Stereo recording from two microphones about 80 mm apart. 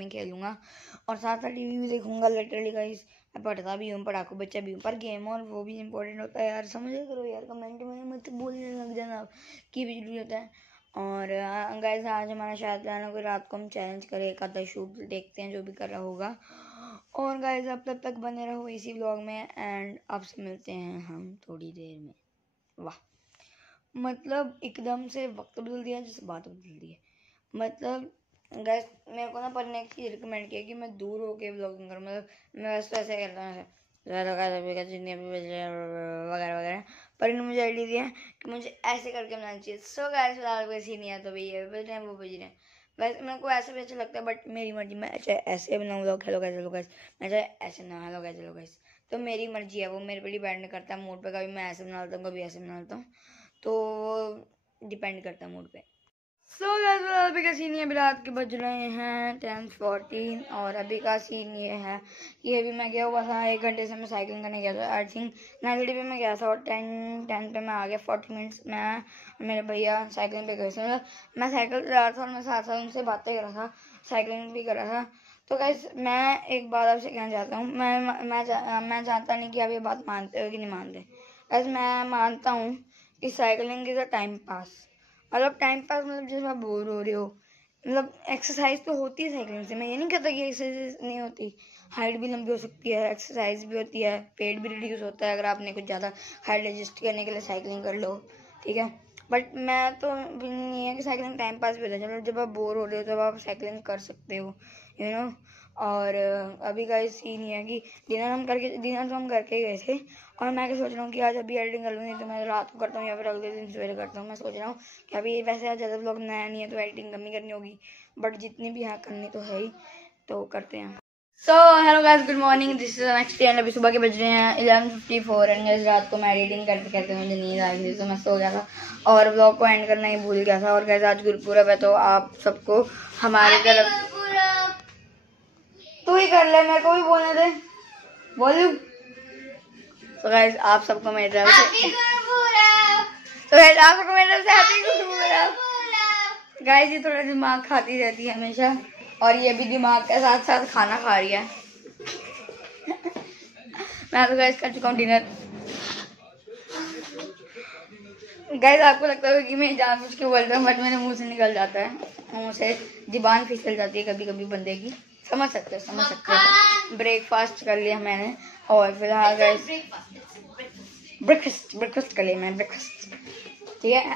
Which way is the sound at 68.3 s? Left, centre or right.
Right.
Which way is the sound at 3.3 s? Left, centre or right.
Centre.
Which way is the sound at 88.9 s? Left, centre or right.
Right.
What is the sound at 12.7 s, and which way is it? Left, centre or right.
Speech, right.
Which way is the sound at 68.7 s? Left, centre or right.
Centre.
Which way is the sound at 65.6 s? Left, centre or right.
Right.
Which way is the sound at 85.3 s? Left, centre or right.
Right.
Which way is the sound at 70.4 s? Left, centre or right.
Right.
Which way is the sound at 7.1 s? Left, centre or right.
Right.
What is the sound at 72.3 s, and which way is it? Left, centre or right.
A woman's voice, right.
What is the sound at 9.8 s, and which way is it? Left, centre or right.
Speech, centre.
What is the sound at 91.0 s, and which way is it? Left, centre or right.
A woman's voice, right.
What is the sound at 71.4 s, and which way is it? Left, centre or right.
Speech, right.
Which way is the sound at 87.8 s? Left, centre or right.
Right.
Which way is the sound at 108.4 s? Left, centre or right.
Right.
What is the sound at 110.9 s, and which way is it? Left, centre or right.
A man's voice, right.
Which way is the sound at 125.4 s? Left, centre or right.
Right.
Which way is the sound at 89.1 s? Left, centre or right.
Right.